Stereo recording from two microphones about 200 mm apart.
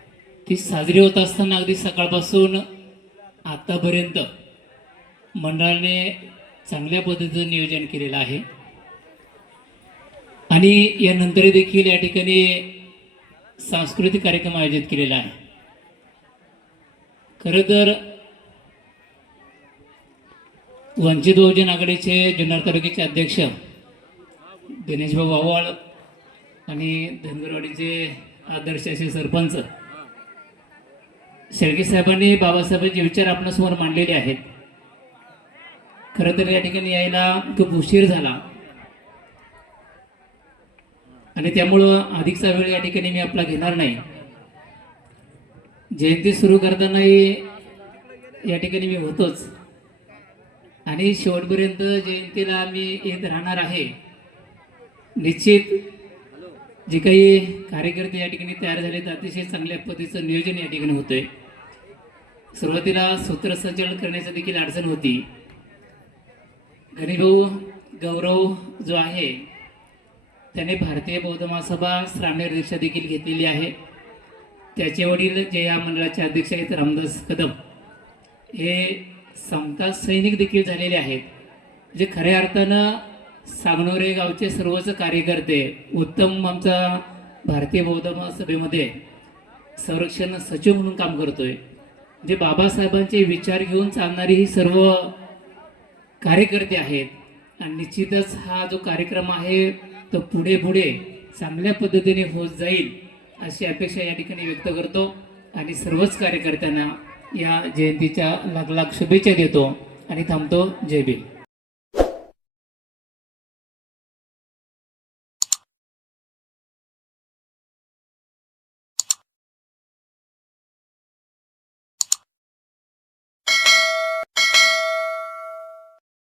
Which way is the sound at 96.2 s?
50° left (ahead or behind).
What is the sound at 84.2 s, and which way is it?
A man's voice, 55° left (ahead or behind).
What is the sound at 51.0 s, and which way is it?
A man's voice, 50° left (ahead or behind).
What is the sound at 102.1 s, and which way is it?
A man's voice, 55° left (ahead or behind).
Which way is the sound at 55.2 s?
50° left (ahead or behind).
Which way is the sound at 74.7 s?
50° left (ahead or behind).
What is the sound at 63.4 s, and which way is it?
Speech, 50° left (ahead or behind).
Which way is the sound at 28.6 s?
55° left (ahead or behind).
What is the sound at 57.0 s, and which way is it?
A man's voice, 50° left (ahead or behind).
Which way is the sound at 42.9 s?
55° left (ahead or behind).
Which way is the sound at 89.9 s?
50° left (ahead or behind).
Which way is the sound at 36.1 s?
50° left (ahead or behind).